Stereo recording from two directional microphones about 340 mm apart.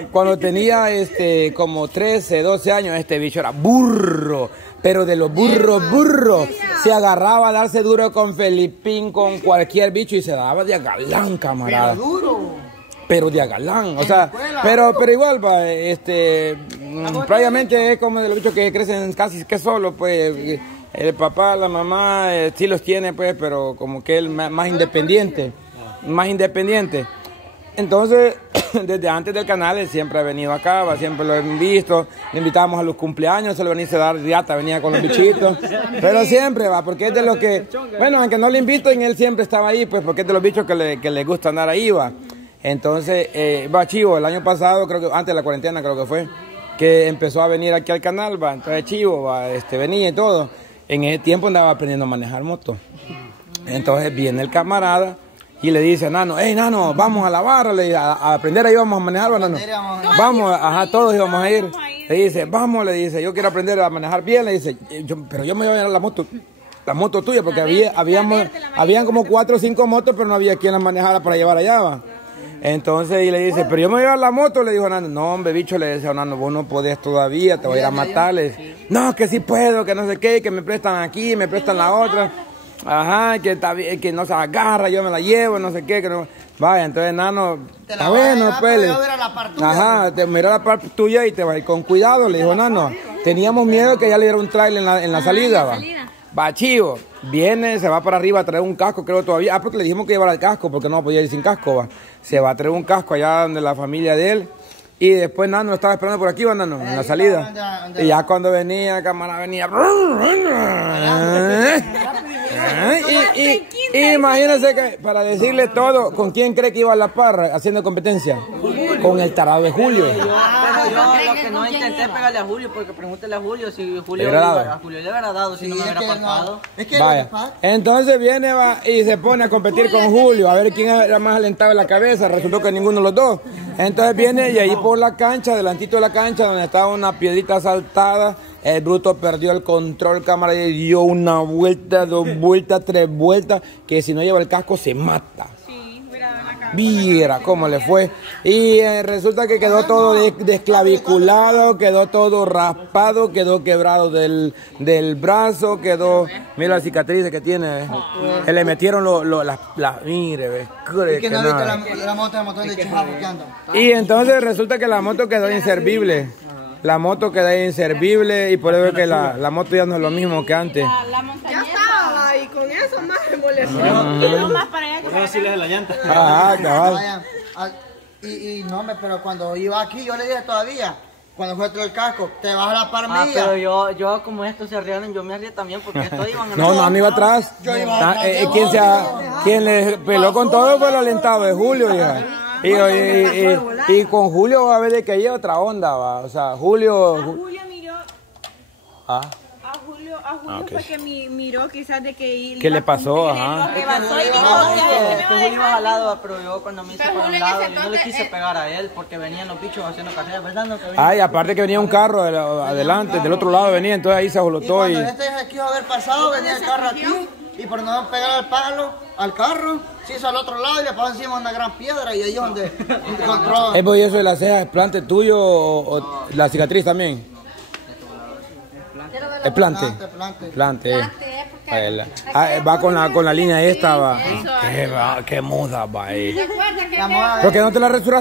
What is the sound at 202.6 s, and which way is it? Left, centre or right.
A man's voice, centre.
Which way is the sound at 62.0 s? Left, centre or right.
Centre.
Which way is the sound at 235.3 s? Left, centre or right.
Centre.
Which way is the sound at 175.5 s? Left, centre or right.
Centre.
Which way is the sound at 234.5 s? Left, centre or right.
Right.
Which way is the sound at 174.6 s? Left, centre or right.
Centre.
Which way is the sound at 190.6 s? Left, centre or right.
Centre.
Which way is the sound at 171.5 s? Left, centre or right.
Left.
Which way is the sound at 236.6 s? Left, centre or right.
Centre.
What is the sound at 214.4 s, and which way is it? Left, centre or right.
A man's voice, centre.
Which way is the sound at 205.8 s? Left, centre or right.
Centre.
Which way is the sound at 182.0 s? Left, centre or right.
Centre.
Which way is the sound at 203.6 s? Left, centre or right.
Centre.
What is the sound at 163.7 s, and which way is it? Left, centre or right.
Speech, centre.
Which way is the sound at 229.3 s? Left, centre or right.
Centre.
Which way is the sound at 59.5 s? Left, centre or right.
Centre.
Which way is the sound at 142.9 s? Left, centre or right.
Centre.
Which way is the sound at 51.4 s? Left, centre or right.
Centre.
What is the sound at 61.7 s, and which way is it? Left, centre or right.
Speech, centre.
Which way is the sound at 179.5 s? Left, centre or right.
Centre.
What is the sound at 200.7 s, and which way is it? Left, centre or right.
Speech, left.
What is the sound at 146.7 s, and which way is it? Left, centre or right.
A man's voice, centre.